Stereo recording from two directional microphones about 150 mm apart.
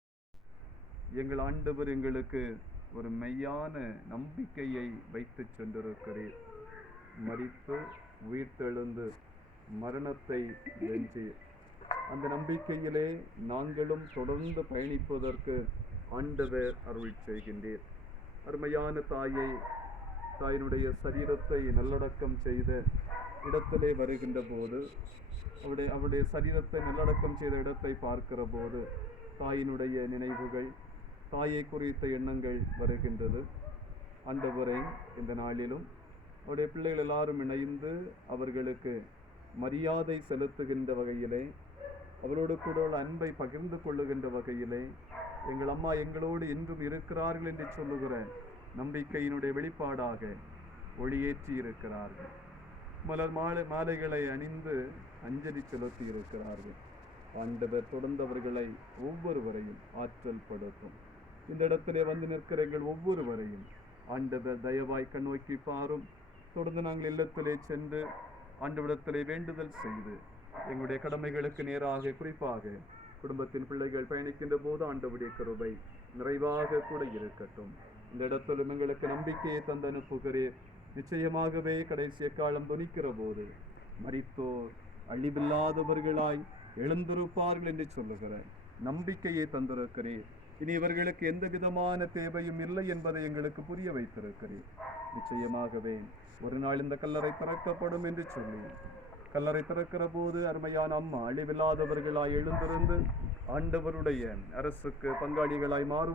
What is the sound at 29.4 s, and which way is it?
A man's voice, 30° right (ahead or behind).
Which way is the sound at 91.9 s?
25° right (ahead or behind).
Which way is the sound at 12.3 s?
25° right (ahead or behind).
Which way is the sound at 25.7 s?
30° right (ahead or behind).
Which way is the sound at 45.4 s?
25° right (ahead or behind).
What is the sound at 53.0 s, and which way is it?
A man's voice, 15° right (ahead or behind).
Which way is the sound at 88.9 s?
20° right (ahead or behind).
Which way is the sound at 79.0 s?
25° right (ahead or behind).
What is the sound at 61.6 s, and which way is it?
A man's voice, 45° right (ahead or behind).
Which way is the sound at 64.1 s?
20° right (ahead or behind).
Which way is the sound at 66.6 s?
35° right (ahead or behind).